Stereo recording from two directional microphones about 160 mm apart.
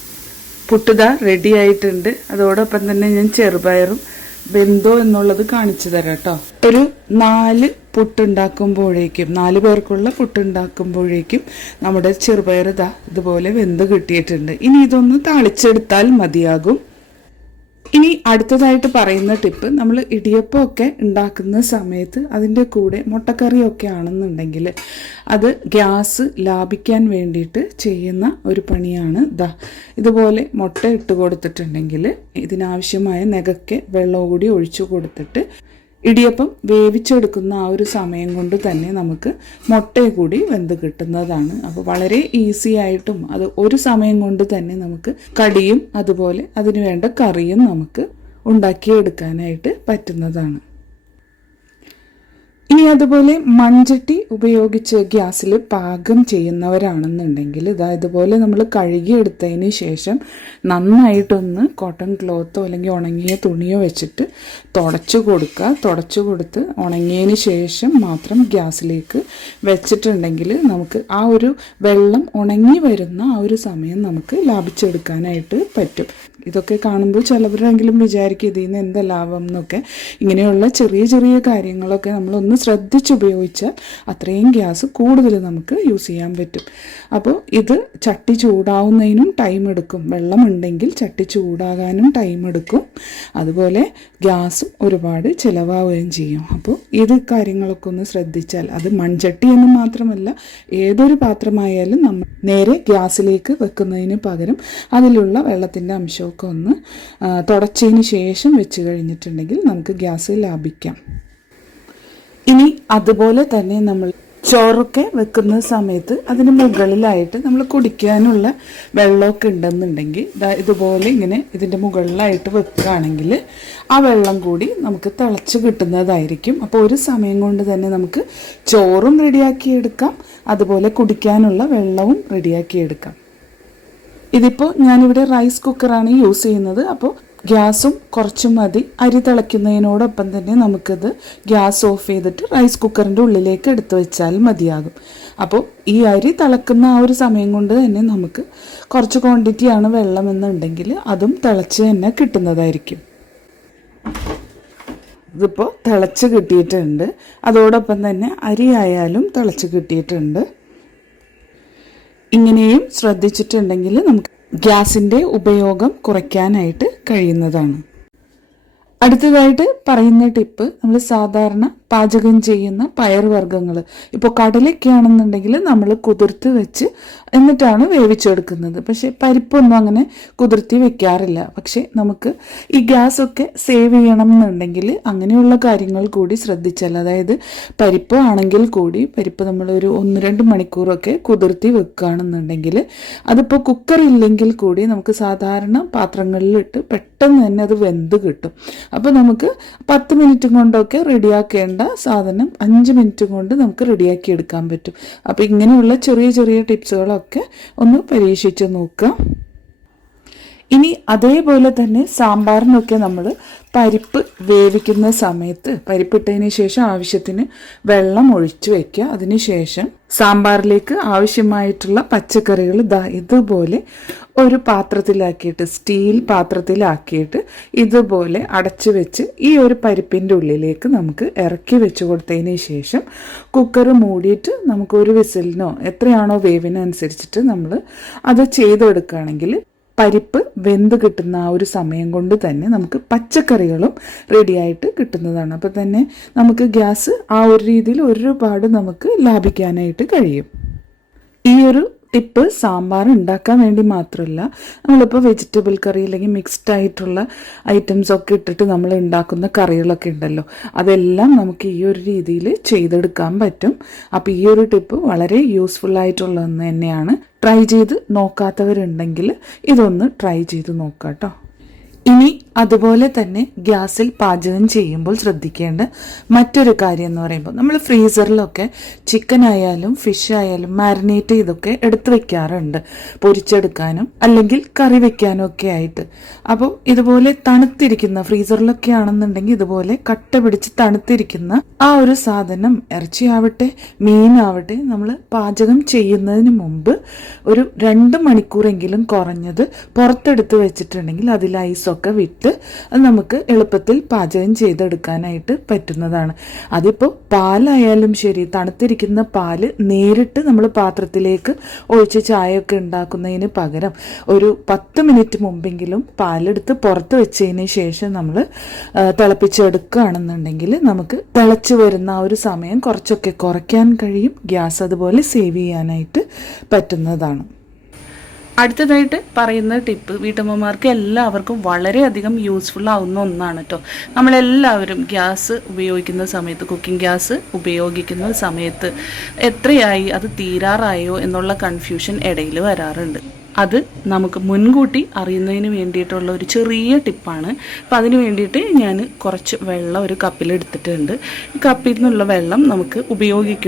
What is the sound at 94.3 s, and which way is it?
Speech, 40° left (ahead or behind).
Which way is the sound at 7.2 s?
50° left (ahead or behind).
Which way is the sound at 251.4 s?
15° left (ahead or behind).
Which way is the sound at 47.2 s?
45° left (ahead or behind).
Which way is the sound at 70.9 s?
35° left (ahead or behind).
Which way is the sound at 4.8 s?
35° right (ahead or behind).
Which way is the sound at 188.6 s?
25° left (ahead or behind).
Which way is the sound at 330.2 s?
Centre (ahead or behind).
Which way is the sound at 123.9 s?
25° left (ahead or behind).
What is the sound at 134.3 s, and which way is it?
Speech, 25° left (ahead or behind).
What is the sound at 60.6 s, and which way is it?
A woman's voice, centre (ahead or behind).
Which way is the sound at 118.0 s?
50° left (ahead or behind).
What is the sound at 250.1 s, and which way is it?
Speech, 45° left (ahead or behind).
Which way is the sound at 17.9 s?
45° left (ahead or behind).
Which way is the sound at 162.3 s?
30° left (ahead or behind).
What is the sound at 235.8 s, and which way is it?
Speech, 15° left (ahead or behind).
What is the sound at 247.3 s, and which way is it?
Speech, 5° left (ahead or behind).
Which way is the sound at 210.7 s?
20° left (ahead or behind).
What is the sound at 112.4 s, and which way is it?
Speech, 20° left (ahead or behind).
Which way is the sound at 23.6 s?
55° left (ahead or behind).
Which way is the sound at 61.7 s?
10° left (ahead or behind).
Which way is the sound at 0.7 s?
Centre (ahead or behind).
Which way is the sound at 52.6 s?
25° left (ahead or behind).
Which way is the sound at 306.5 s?
15° left (ahead or behind).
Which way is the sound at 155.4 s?
10° left (ahead or behind).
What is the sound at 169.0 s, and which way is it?
A woman's voice, 25° left (ahead or behind).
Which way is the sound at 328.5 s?
5° right (ahead or behind).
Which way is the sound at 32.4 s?
50° left (ahead or behind).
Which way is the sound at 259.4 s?
15° left (ahead or behind).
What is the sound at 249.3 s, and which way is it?
Speech, 35° left (ahead or behind).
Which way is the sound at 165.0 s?
30° left (ahead or behind).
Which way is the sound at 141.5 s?
25° left (ahead or behind).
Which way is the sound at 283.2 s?
15° left (ahead or behind).